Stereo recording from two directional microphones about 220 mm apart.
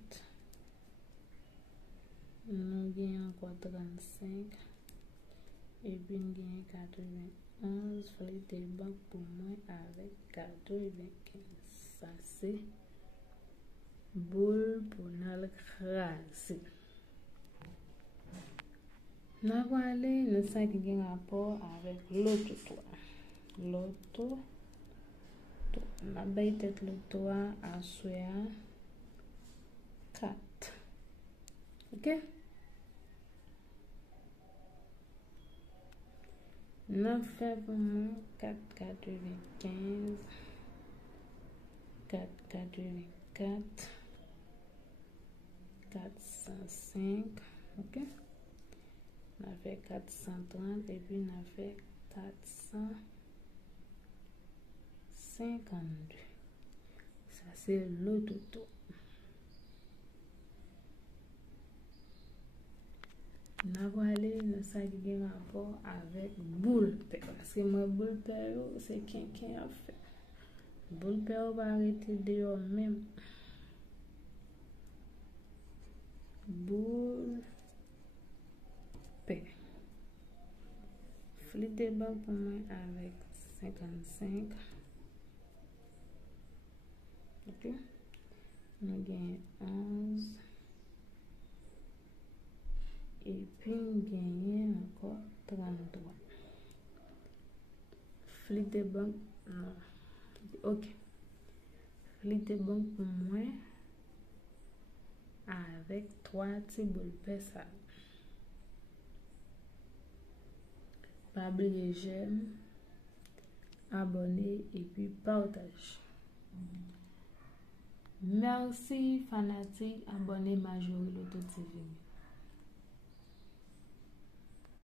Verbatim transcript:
nous gagnons encore trente-cinq et puis nous gagnons quatre-vingt-onze frais de banque pour moi avec quatre-vingt-quinze. Ça c'est boule pour nous craser. Nous allons aller dans ça qui a un rapport avec l'autre toit. L'autre, nous allons tête l'autre à souhait quatre. Ok? Nous faisons pour moi quatre quatre-vingt-quinze, quatre quatre-vingt-quatre, quatre cent cinq. Ok? On a fait quatre cent trente et puis on a fait quatre cent cinquante-deux. Ça c'est le total. On va aller dans ça qui a rapport avec boule paire. Parce que moi boule paire c'est quelqu'un a fait. Boule paire va arrêter dehors même. Boule paire. Flit de banque pour moi avec cinquante-cinq. Ok. Nous gagnons onze. Et puis nous gagnons encore trente-trois. Flit de banque, non. Ok. Flit de banque pour moi avec trois petits boules ça. Pas oublier j'aime, abonner et puis partage. Merci fanatique, abonnez Majori Loto T V.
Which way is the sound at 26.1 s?
5° left (ahead or behind).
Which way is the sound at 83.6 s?
10° left (ahead or behind).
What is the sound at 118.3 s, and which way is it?
Speech, 15° left (ahead or behind).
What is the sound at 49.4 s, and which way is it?
Speech, 10° left (ahead or behind).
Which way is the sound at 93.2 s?
15° left (ahead or behind).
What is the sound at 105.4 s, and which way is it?
Speech, 5° left (ahead or behind).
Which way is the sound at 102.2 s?
5° left (ahead or behind).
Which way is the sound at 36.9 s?
10° left (ahead or behind).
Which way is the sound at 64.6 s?
5° left (ahead or behind).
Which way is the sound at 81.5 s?
5° left (ahead or behind).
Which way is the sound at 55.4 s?
10° left (ahead or behind).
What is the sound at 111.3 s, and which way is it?
Speech, 20° left (ahead or behind).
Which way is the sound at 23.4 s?
5° left (ahead or behind).